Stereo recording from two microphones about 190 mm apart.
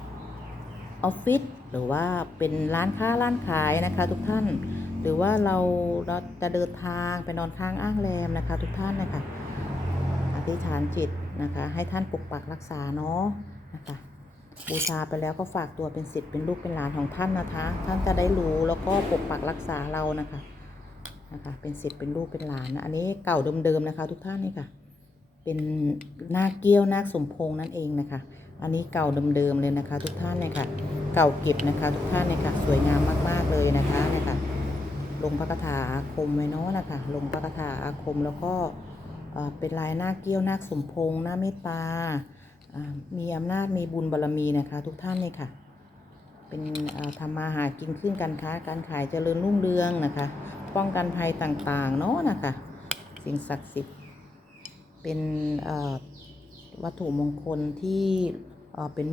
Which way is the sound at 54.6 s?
5° right (ahead or behind).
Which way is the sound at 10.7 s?
10° left (ahead or behind).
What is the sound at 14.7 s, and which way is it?
Speech, 15° right (ahead or behind).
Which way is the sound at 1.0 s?
10° left (ahead or behind).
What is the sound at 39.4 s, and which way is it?
A woman's voice, 10° left (ahead or behind).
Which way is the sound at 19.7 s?
15° left (ahead or behind).